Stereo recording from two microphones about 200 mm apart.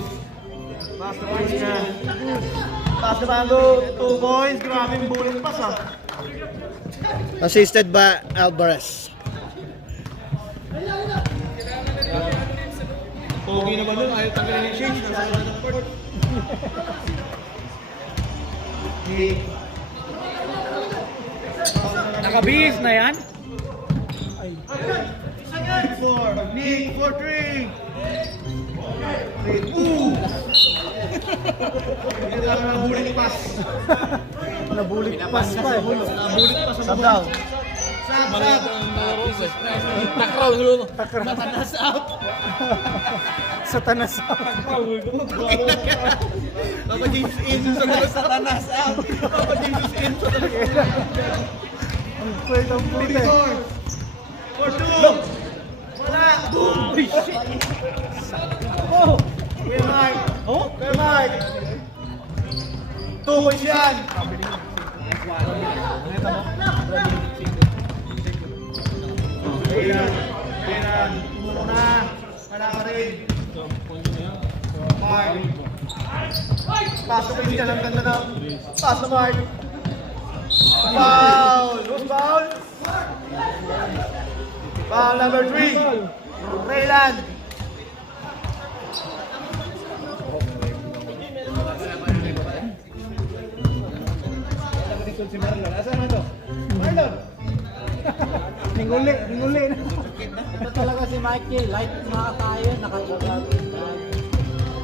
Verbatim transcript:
Pass the points niya. Pass the bando. Two points. Grabing bullet pass ah. Assisted by Alvarez. Pogi naman nun. Ayaw tanggalin yung shades. Nasa ilan ng court. Nakabihis na yan? four, Nick, four three. Ooh! Hindi na lang nabulit pass. Nabulit pass pa eh. Nabulit pass sa down. Sab, sab. Takraw dulu. Takraw. Satanas out. Satanas out. Papa Jesus in. Satanas out. Papa Jesus in. Ang pwede ang puti. four two. Wala. Boom. Oh. Kuya Mike. Oh? Kuya Mike. Two points yan. Ayan. Ayan. Muna. Wala ka rin. Mark. Pass na pinita lang ganda na. Pass na Mark. Foul. Who's foul? Foul number three. Rayland. Si Marlon, asan na to? Marlon! Ninguli, ninguli na. Ito talaga si Mikey, light mga tayo, nakakita.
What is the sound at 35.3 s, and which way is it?
Speech, 15° left (ahead or behind).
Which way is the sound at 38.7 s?
25° left (ahead or behind).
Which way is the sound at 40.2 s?
30° left (ahead or behind).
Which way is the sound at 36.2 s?
60° right (ahead or behind).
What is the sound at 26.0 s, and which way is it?
A man's voice, 60° right (ahead or behind).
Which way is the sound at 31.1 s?
35° left (ahead or behind).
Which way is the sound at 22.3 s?
55° right (ahead or behind).